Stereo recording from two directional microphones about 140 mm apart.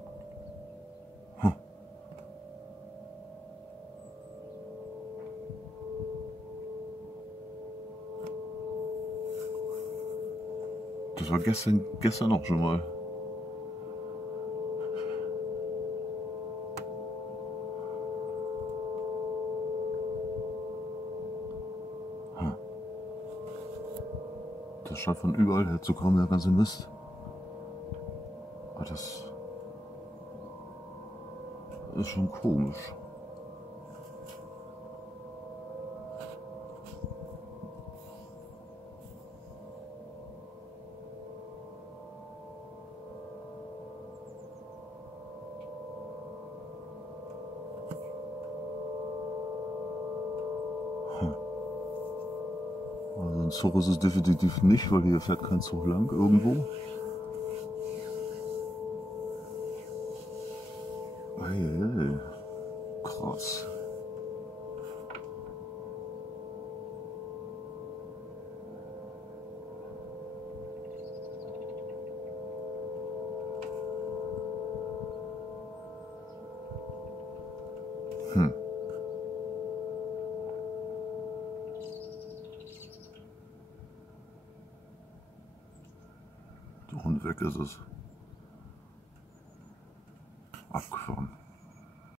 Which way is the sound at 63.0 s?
25° left (ahead or behind).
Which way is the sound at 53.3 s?
25° left (ahead or behind).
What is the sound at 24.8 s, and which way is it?
Speech, 20° left (ahead or behind).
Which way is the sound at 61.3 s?
35° left (ahead or behind).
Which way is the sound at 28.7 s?
25° left (ahead or behind).